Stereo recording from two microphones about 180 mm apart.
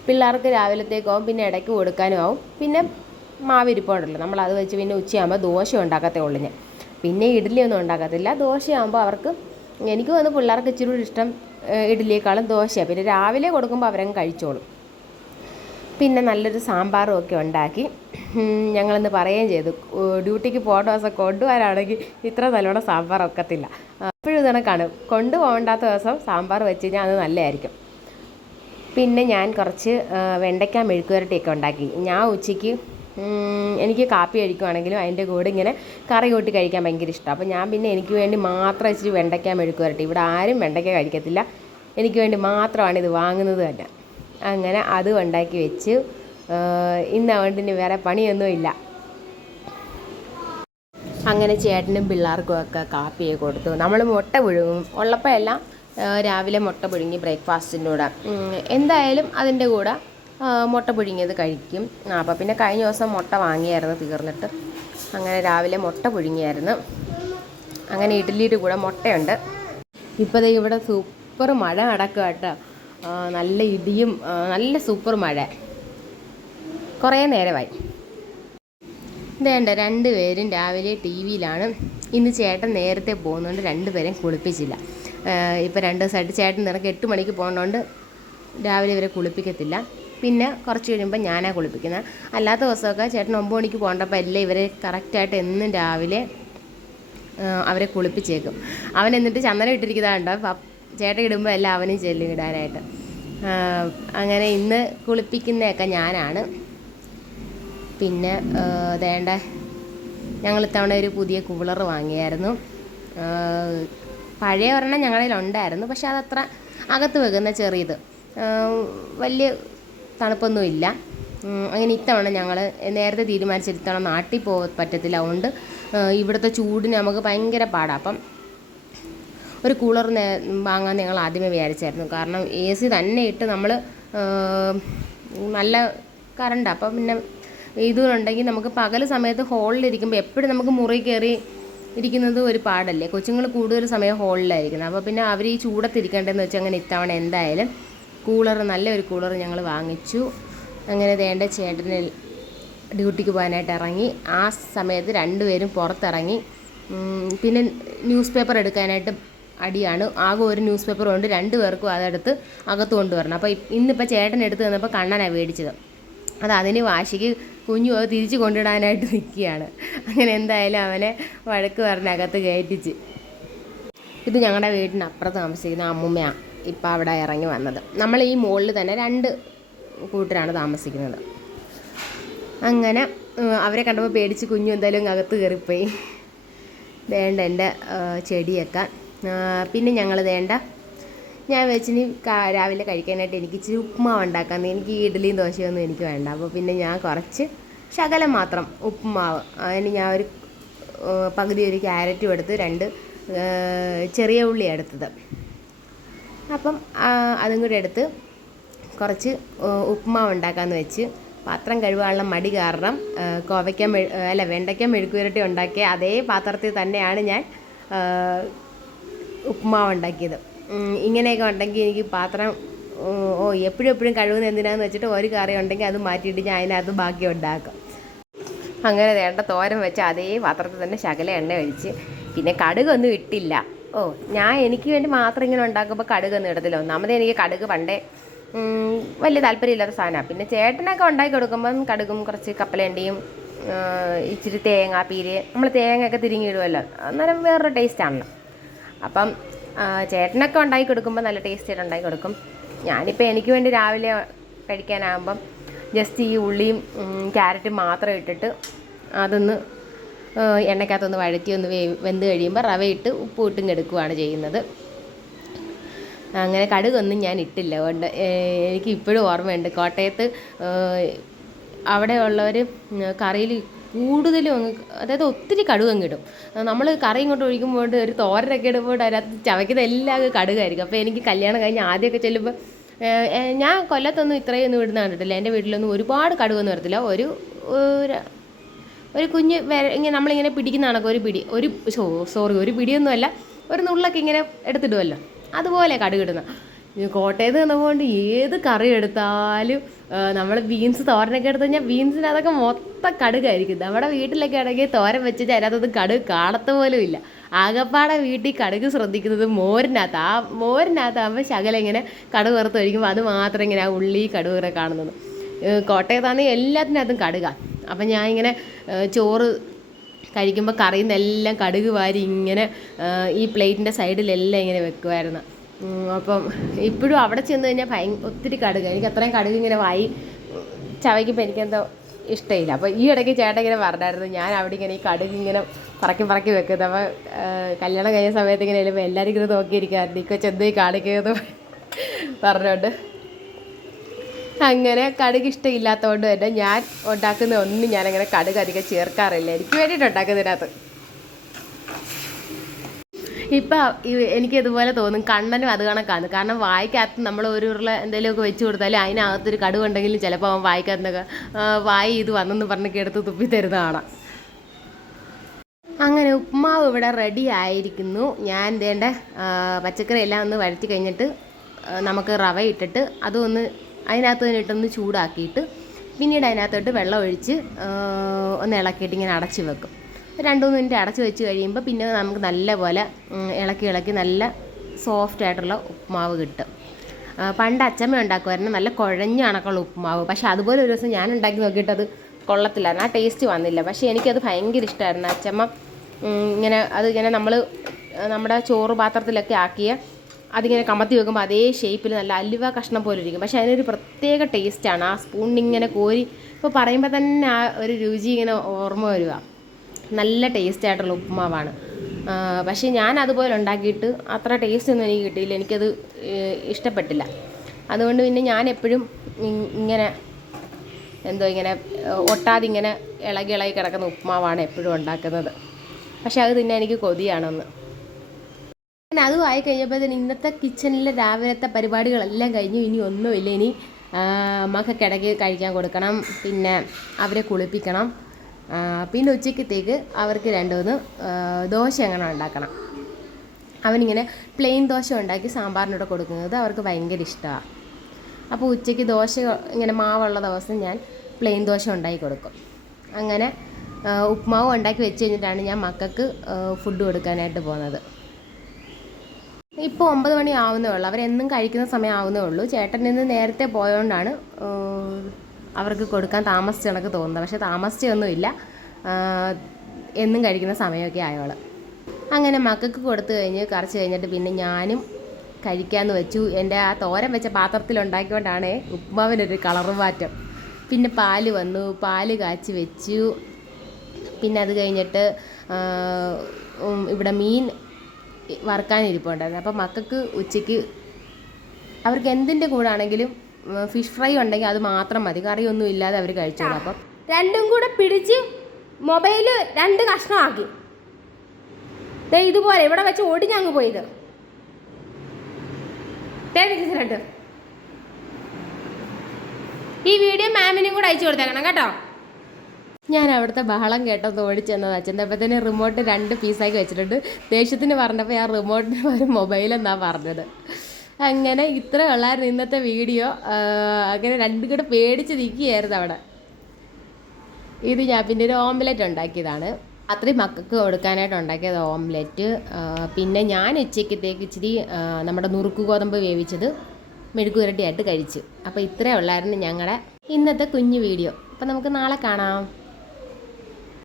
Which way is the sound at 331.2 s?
5° right (ahead or behind).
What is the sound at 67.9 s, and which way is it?
A woman's voice, centre (ahead or behind).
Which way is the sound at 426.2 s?
5° left (ahead or behind).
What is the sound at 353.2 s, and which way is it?
A woman's voice, 10° left (ahead or behind).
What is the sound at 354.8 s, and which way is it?
A woman's voice, 5° left (ahead or behind).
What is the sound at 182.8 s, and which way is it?
A woman's voice, 15° left (ahead or behind).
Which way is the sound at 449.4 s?
20° left (ahead or behind).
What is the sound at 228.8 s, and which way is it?
A woman's voice, 10° left (ahead or behind).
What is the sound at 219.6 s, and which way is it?
Speech, 10° left (ahead or behind).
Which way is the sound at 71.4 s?
15° left (ahead or behind).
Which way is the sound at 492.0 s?
20° left (ahead or behind).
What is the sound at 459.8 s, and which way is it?
A woman's voice, 20° left (ahead or behind).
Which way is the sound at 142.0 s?
15° left (ahead or behind).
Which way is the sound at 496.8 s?
15° left (ahead or behind).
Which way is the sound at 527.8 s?
25° left (ahead or behind).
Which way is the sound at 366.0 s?
15° left (ahead or behind).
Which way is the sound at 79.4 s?
20° left (ahead or behind).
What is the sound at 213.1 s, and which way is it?
Speech, 15° left (ahead or behind).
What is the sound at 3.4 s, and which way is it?
A woman's voice, centre (ahead or behind).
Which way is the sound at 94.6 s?
15° left (ahead or behind).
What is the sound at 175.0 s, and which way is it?
A woman's voice, 20° left (ahead or behind).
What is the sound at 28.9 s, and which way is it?
A woman's voice, 5° left (ahead or behind).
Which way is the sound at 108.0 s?
20° left (ahead or behind).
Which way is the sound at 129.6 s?
15° left (ahead or behind).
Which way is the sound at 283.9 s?
5° right (ahead or behind).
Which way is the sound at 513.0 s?
25° left (ahead or behind).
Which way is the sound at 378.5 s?
10° left (ahead or behind).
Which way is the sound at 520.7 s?
25° left (ahead or behind).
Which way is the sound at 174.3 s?
10° left (ahead or behind).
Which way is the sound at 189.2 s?
15° left (ahead or behind).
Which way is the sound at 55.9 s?
Centre (ahead or behind).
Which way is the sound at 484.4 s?
20° left (ahead or behind).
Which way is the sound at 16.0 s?
Centre (ahead or behind).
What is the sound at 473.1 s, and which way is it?
A woman's voice, 20° left (ahead or behind).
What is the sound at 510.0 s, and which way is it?
A woman's voice, 5° left (ahead or behind).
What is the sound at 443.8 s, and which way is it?
A woman's voice, 20° left (ahead or behind).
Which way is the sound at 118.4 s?
15° left (ahead or behind).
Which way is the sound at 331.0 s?
5° right (ahead or behind).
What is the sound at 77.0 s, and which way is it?
A woman's voice, 10° left (ahead or behind).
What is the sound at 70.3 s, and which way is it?
A woman's voice, 25° left (ahead or behind).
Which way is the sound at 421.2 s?
5° right (ahead or behind).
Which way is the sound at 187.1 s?
15° left (ahead or behind).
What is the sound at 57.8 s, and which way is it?
A woman's voice, 5° right (ahead or behind).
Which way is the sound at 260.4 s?
10° right (ahead or behind).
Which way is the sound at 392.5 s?
5° left (ahead or behind).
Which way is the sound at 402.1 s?
5° left (ahead or behind).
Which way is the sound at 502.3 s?
10° left (ahead or behind).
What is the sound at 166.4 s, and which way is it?
A woman's voice, 10° left (ahead or behind).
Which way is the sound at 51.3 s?
15° left (ahead or behind).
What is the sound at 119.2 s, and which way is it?
A woman's voice, 15° left (ahead or behind).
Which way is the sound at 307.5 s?
5° right (ahead or behind).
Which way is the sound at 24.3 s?
Centre (ahead or behind).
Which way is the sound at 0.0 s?
10° right (ahead or behind).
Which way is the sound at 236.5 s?
5° right (ahead or behind).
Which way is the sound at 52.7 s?
30° right (ahead or behind).